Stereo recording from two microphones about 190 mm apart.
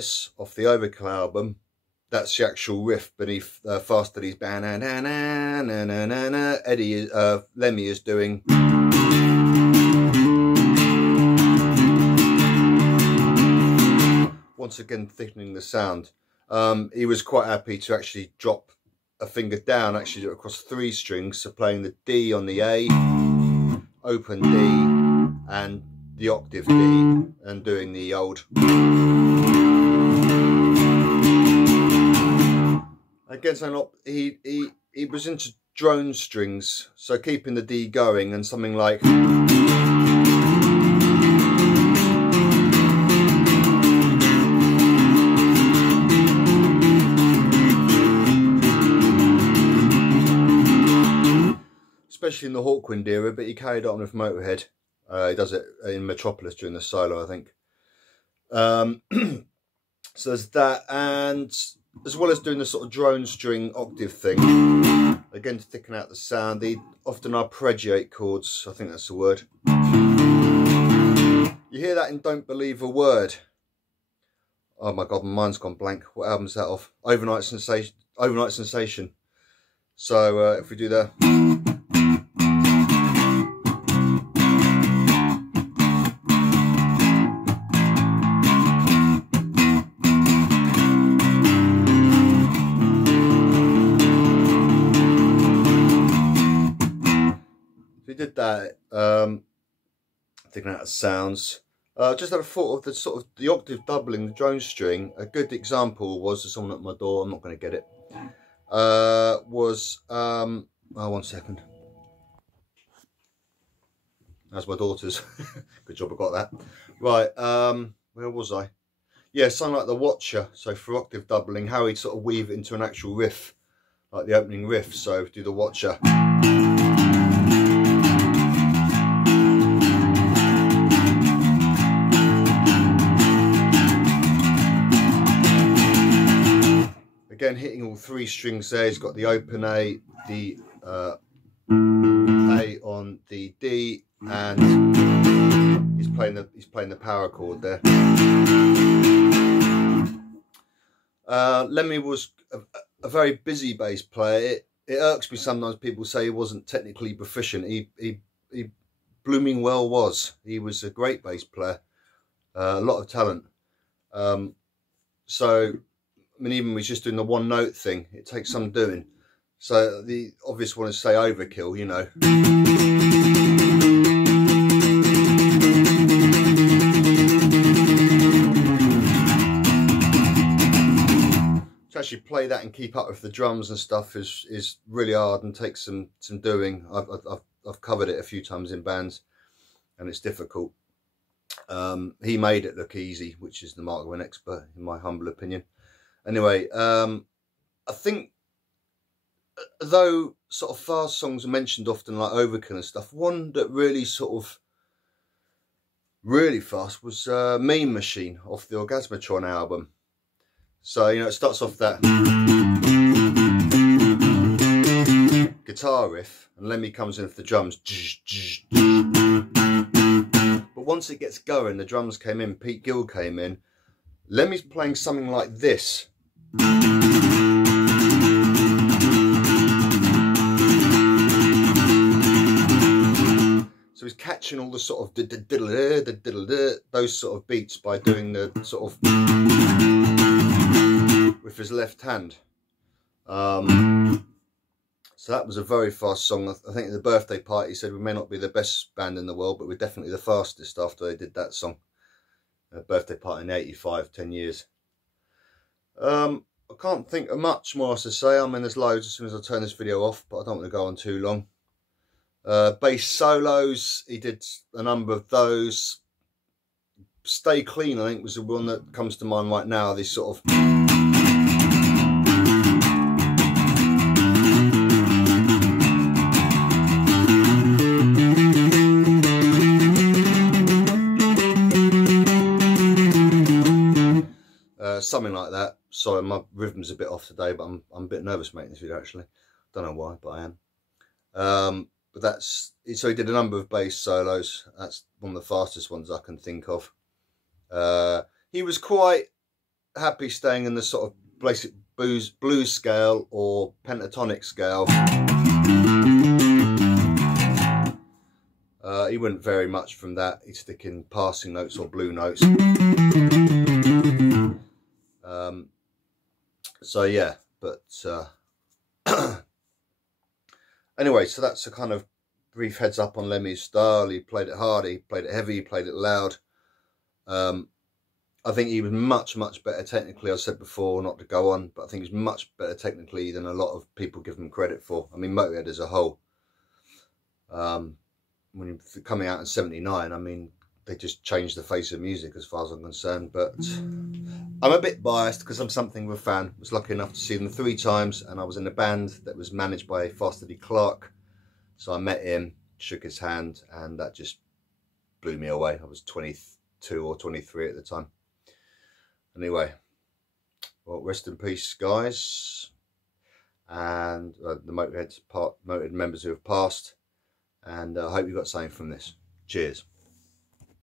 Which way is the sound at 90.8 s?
35° right (ahead or behind).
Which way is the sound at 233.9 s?
Centre (ahead or behind).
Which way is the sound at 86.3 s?
40° right (ahead or behind).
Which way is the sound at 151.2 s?
Centre (ahead or behind).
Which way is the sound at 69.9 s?
35° right (ahead or behind).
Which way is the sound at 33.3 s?
5° left (ahead or behind).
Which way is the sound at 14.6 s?
Centre (ahead or behind).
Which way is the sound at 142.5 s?
Centre (ahead or behind).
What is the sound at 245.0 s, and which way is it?
Speech, centre (ahead or behind).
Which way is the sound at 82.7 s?
35° right (ahead or behind).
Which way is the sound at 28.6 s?
35° right (ahead or behind).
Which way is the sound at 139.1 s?
Centre (ahead or behind).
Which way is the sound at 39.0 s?
40° right (ahead or behind).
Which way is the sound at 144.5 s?
35° right (ahead or behind).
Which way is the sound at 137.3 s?
Centre (ahead or behind).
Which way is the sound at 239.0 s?
35° right (ahead or behind).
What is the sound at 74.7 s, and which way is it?
Speech, 5° left (ahead or behind).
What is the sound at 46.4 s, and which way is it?
Music, 35° right (ahead or behind).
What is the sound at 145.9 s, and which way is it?
Speech, centre (ahead or behind).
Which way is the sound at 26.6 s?
40° right (ahead or behind).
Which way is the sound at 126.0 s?
35° right (ahead or behind).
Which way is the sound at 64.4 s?
40° right (ahead or behind).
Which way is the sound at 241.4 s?
Centre (ahead or behind).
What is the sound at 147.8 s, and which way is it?
Music, 40° right (ahead or behind).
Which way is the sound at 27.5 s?
5° left (ahead or behind).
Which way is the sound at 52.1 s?
5° left (ahead or behind).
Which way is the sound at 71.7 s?
5° left (ahead or behind).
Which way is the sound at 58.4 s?
5° left (ahead or behind).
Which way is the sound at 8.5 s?
35° right (ahead or behind).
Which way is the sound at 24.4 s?
35° right (ahead or behind).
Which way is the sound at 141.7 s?
35° right (ahead or behind).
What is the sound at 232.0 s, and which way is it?
Music, 35° right (ahead or behind).